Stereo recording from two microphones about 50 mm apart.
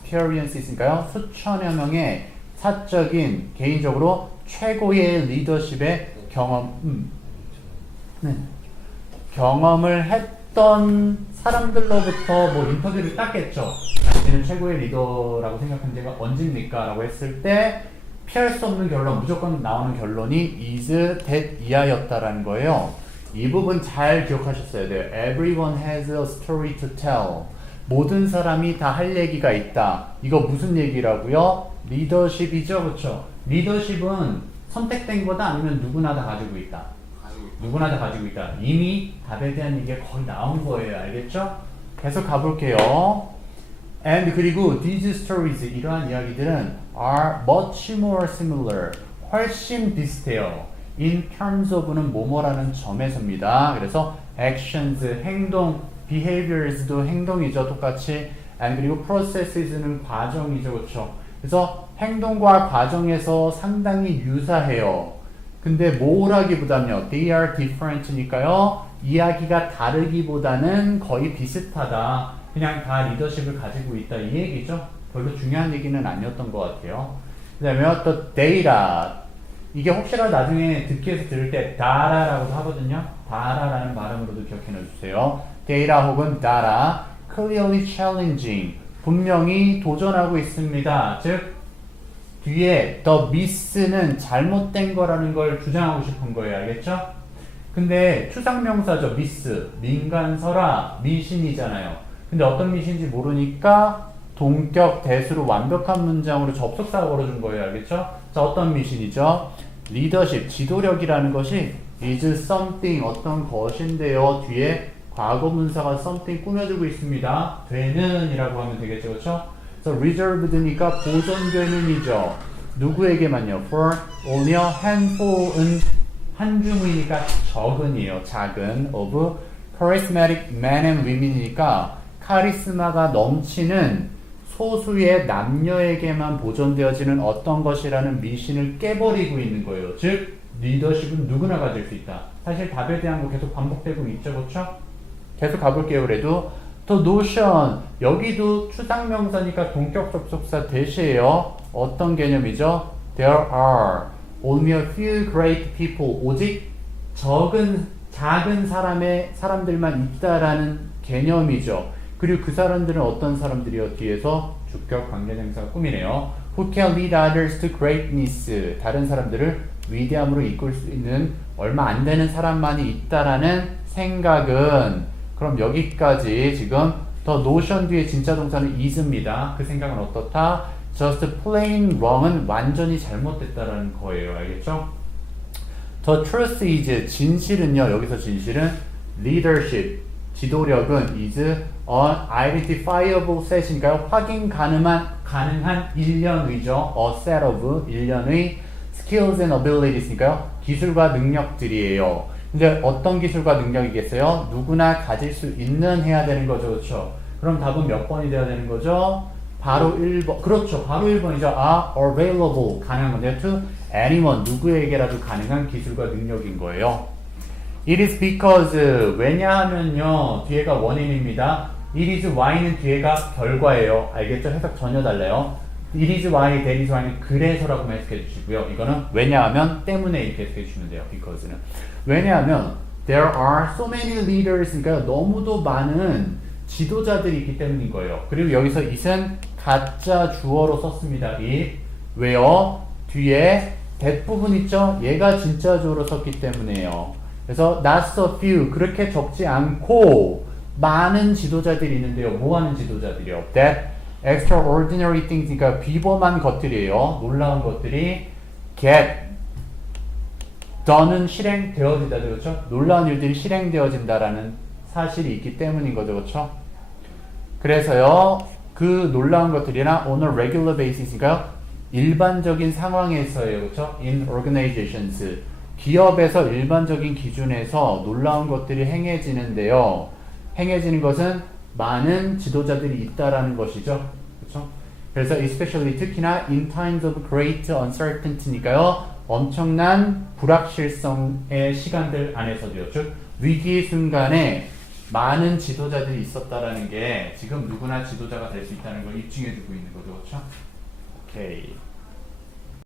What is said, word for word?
appearance 있으니까요. 수천여 명의 사적인 개인적으로 최고의 리더십의 경험 음. 네. 경험을 했던 사람들로부터 뭐 인터뷰를 땄겠죠. 당신은 최고의 리더라고 생각한 지가 언제입니까? 라고 했을 때 피할 수 없는 결론, 무조건 나오는 결론이 is that 이하였다라는 거예요. 이 부분 잘 기억하셨어야 돼요. Everyone has a story to tell. 모든 사람이 다 할 얘기가 있다. 이거 무슨 얘기라고요? 리더십이죠, 그렇죠? 리더십은 선택된 거다 아니면 누구나 다 가지고 있다. 누구나 다 가지고 있다. 이미 답에 대한 얘기가 거의 나온 거예요. 알겠죠? 계속 가볼게요. And 그리고 these stories, 이러한 이야기들은 are much more similar. 훨씬 비슷해요. in terms of는 뭐뭐라는 점에서입니다. 그래서 actions, 행동, behaviors도 행동이죠. 똑같이. and 그리고 processes는 과정이죠. 그렇죠? 그래서 행동과 과정에서 상당히 유사해요. 근데 뭐라기보다는요. They are different니까요. 이야기가 다르기보다는 거의 비슷하다. 그냥 다 리더십을 가지고 있다. 이 얘기죠. 별로 중요한 얘기는 아니었던 것 같아요. 그 다음에 또 data. 이게 혹시라도 나중에 듣기 위해서 들을 때 data라고도 하거든요. data라는 발음으로도 기억해 놓으세요. data 혹은 data. clearly challenging. 분명히 도전하고 있습니다. 즉 뒤에 the miss는 잘못된 거라는 걸 주장하고 싶은 거예요. 알겠죠? 근데 추상명사죠. miss. 민간설화 미신이잖아요. 근데 어떤 미신인지 모르니까 동격, 대수로 완벽한 문장으로 접속사가 걸어준 거예요. 알겠죠? 자, 어떤 미신이죠? 리더십, 지도력이라는 것이 is something, 어떤 것인데요. 뒤에 과거문사가 something 꾸며주고 있습니다. 되는 이라고 하면 되겠죠. 그렇죠? 그래서 reserved니까 보존되는이죠. 누구에게만요? For only a handful은 한 주문이니까 적은이에요. 작은. of charismatic men and women이니까 카리스마가 넘치는 소수의 남녀에게만 보존되어지는 어떤 것이라는 미신을 깨버리고 있는 거예요. 즉 리더십은 누구나 가질 수 있다. 사실 답에 대한 거 계속 반복되고 있죠. 그렇죠? 계속 가볼게요. 그래도 더 notion, 여기도 추상명사니까 동격 접속사 대시예요. 어떤 개념이죠? There are, Only a few great people, 오직 적은, 작은 사람의 사람들만 있다라는 개념이죠. 그리고 그 사람들은 어떤 사람들이요? 뒤에서 주격 관계대명사가 꾸미네요. Who can lead others to greatness. 다른 사람들을 위대함으로 이끌 수 있는 얼마 안 되는 사람만이 있다라는 생각은, 그럼 여기까지 지금 더 notion 뒤에 진짜 동사는 is입니다. 그 생각은 어떻다? Just plain wrong은 완전히 잘못됐다라는 거예요. 알겠죠? The truth is, 진실은요, 여기서 진실은 leadership, 지도력은 is an identifiable set이니까요, 확인 가능한, 가능한 일련의죠. a set of, 일련의 skills and abilities니까요, 기술과 능력들이에요. 근데 어떤 기술과 능력이겠어요? 누구나 가질 수 있는 해야 되는 거죠. 그렇죠? 그럼 답은 몇 번이 돼야 되는 거죠? 바로 일 번. 그렇죠. 바로 일 번이죠. are available. 가능한 건데요. to anyone. 누구에게라도 가능한 기술과 능력인 거예요. It is because. 왜냐하면요. 뒤에가 원인입니다. It is why는 뒤에가 결과예요. 알겠죠? 해석 전혀 달라요. It is why, that is why는 그래서라고 해석해 주시고요. 이거는 왜냐하면 때문에 이렇게 해석해 주시면 돼요. because는. 왜냐하면 there are so many leaders. 그러니까 너무도 많은 지도자들이 있기 때문인 거예요. 그리고 여기서 it은 가짜 주어로 썼습니다. it. 왜요? 뒤에 that 부분 있죠? 얘가 진짜 주어로 썼기 때문에요. 그래서 not so few. 그렇게 적지 않고 많은 지도자들이 있는데요. 뭐 하는 지도자들이요? that extraordinary things. 그러니까 비범한 것들이에요. 놀라운 것들이 get done은 실행되어진다. 그렇죠? 놀라운 일들이 실행되어진다라는 사실이 있기 때문인 거죠. 그렇죠? 그래서요, 그 놀라운 것들이나 on a regular basis니까요, 일반적인 상황에서예요. 그렇죠? in organizations. 기업에서 일반적인 기준에서 놀라운 것들이 행해지는데요. 행해지는 것은 많은 지도자들이 있다라는 것이죠. 그렇죠? 그래서 especially 특히나 in times of great uncertainty니까요, 엄청난 불확실성의 시간들 안에서도요. 즉 위기의 순간에 많은 지도자들이 있었다라는 게 지금 누구나 지도자가 될 수 있다는 걸 입증해주고 있는 거죠. 그렇죠? 오케이.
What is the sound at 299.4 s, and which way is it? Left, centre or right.
A man's voice, right.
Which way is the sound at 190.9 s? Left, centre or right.
Right.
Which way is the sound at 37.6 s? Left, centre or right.
Centre.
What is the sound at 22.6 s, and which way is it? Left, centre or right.
Speech, right.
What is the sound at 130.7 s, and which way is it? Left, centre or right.
A man's voice, right.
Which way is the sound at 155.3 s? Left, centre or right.
Right.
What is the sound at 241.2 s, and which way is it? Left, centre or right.
Speech, centre.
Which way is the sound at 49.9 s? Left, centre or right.
Right.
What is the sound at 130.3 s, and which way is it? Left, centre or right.
Speech, right.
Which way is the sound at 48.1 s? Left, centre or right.
Right.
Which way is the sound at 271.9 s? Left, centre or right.
Right.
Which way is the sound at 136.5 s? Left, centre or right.
Right.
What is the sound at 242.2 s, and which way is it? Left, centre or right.
Speech, right.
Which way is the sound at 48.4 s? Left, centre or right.
Right.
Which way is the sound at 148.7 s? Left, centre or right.
Right.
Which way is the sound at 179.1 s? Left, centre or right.
Centre.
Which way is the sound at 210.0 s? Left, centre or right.
Right.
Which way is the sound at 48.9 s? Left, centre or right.
Right.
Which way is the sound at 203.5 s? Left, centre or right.
Centre.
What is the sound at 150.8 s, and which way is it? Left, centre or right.
Speech, right.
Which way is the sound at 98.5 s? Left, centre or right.
Centre.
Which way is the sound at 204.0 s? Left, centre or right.
Right.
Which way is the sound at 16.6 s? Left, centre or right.
Centre.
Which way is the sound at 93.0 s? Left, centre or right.
Right.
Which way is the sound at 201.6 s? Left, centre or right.
Right.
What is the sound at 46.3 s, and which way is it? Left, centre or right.
Speech, right.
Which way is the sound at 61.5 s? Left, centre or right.
Right.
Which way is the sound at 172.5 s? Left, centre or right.
Centre.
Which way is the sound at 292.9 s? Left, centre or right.
Right.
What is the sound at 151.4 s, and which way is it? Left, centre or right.
Speech, centre.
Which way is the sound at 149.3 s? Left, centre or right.
Centre.